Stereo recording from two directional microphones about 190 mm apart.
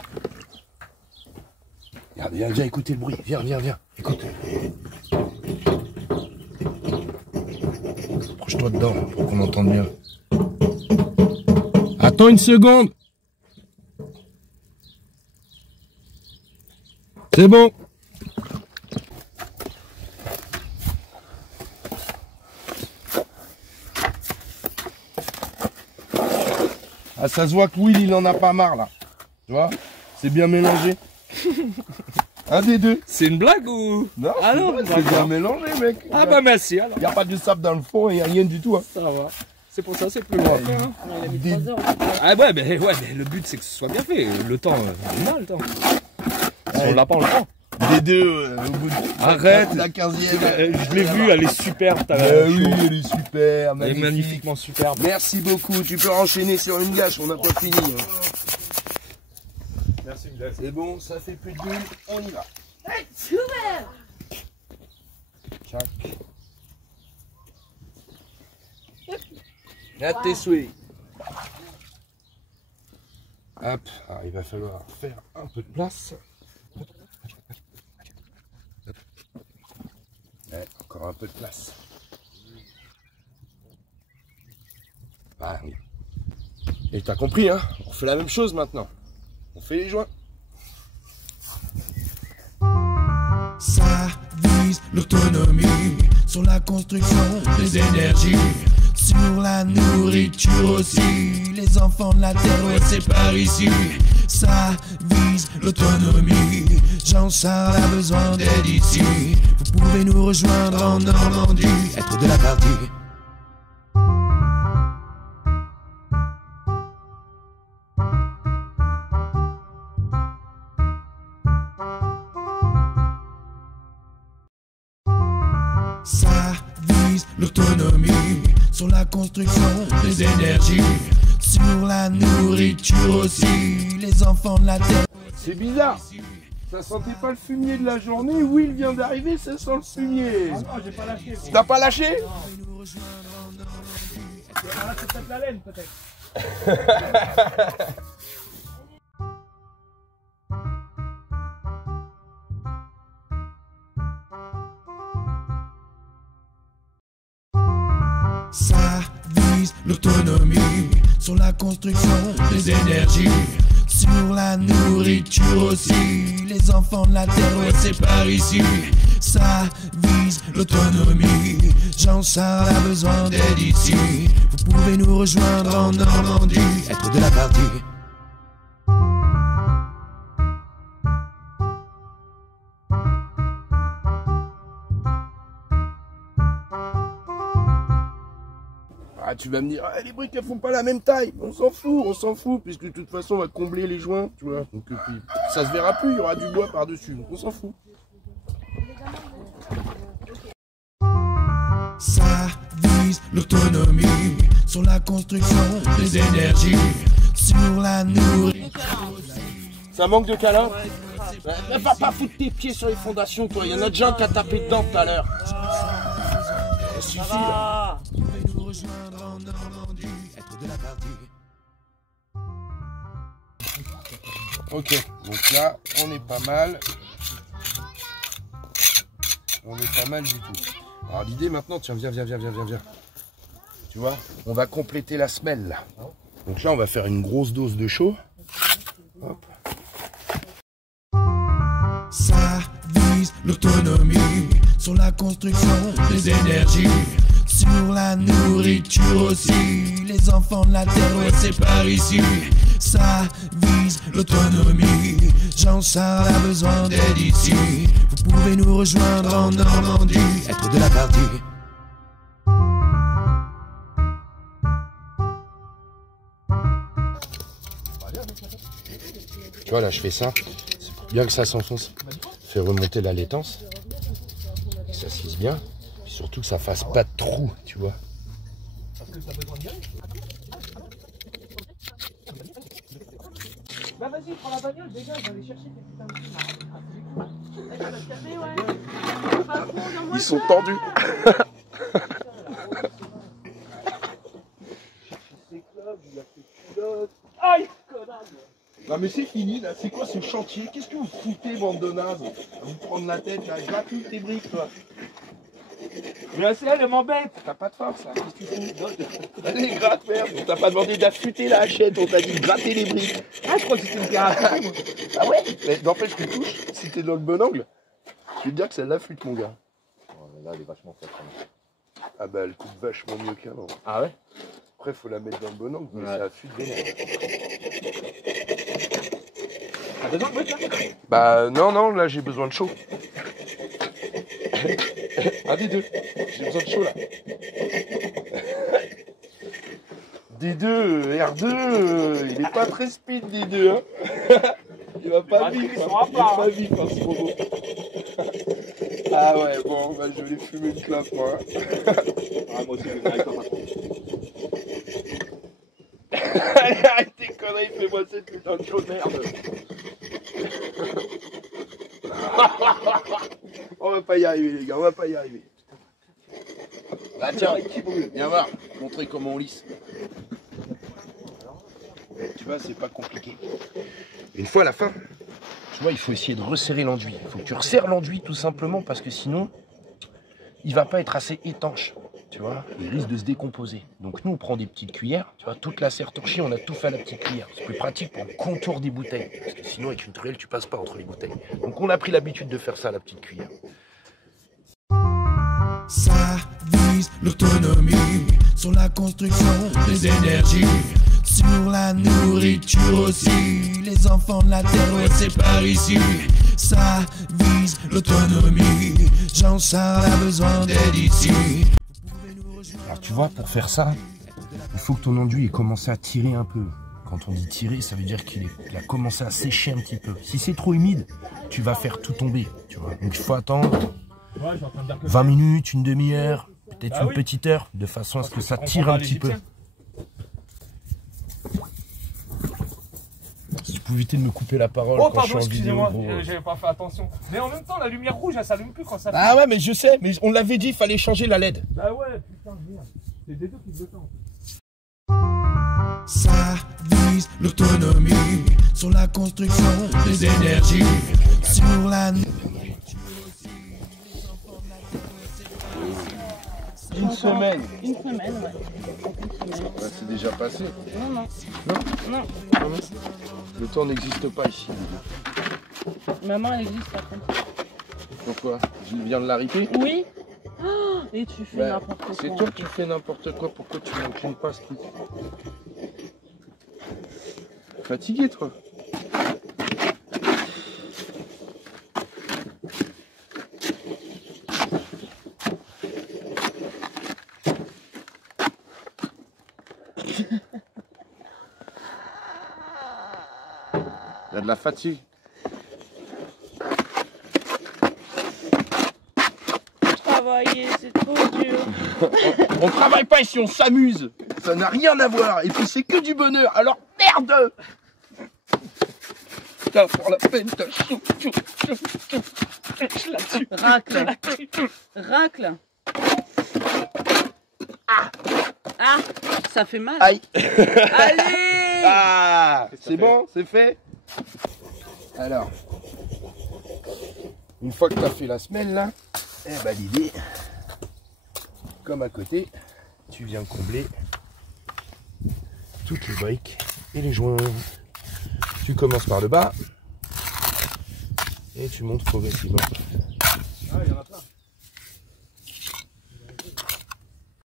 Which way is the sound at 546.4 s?
5° right (ahead or behind).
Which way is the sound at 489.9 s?
90° right.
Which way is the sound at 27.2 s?
35° right (ahead or behind).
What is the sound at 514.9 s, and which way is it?
Speech, 70° right (ahead or behind).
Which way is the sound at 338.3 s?
30° right (ahead or behind).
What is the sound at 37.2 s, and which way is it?
Speech, 25° right (ahead or behind).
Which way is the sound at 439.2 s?
30° right (ahead or behind).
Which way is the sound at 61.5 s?
5° right (ahead or behind).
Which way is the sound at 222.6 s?
15° left (ahead or behind).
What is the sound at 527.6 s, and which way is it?
Speech, 25° right (ahead or behind).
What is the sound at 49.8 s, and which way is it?
Speech, 30° right (ahead or behind).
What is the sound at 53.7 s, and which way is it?
Speech, 60° right (ahead or behind).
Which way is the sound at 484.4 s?
5° right (ahead or behind).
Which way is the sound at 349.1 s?
30° right (ahead or behind).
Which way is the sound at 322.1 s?
20° right (ahead or behind).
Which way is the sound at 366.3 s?
25° left (ahead or behind).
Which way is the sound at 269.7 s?
35° right (ahead or behind).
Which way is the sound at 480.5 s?
80° right.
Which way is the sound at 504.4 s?
15° right (ahead or behind).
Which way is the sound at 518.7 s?
90° right.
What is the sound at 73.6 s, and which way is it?
Speech, 35° right (ahead or behind).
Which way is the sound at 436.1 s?
20° right (ahead or behind).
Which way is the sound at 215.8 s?
35° right (ahead or behind).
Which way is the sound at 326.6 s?
15° left (ahead or behind).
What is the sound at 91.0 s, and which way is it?
Dog, 20° right (ahead or behind).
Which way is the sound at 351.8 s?
20° right (ahead or behind).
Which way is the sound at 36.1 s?
55° right (ahead or behind).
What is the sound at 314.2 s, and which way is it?
Speech, 25° right (ahead or behind).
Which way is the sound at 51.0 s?
45° right (ahead or behind).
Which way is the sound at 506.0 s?
25° right (ahead or behind).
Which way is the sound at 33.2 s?
65° right (ahead or behind).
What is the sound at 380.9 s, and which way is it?
Speech, 20° right (ahead or behind).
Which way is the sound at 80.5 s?
20° right (ahead or behind).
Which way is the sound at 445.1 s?
15° left (ahead or behind).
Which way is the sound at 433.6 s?
35° right (ahead or behind).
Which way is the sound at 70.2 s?
Centre (ahead or behind).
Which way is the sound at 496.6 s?
10° left (ahead or behind).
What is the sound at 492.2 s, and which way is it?
Vehicle, 35° right (ahead or behind).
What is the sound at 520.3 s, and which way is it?
Speech, 40° right (ahead or behind).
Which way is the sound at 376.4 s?
25° right (ahead or behind).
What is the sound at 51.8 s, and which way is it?
Speech, 45° right (ahead or behind).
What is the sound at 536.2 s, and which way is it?
Speech, 20° right (ahead or behind).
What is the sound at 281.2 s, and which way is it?
Patter, 5° left (ahead or behind).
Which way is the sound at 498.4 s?
15° right (ahead or behind).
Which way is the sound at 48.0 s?
35° right (ahead or behind).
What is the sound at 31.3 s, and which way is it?
Speech, 70° right (ahead or behind).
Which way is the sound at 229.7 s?
40° right (ahead or behind).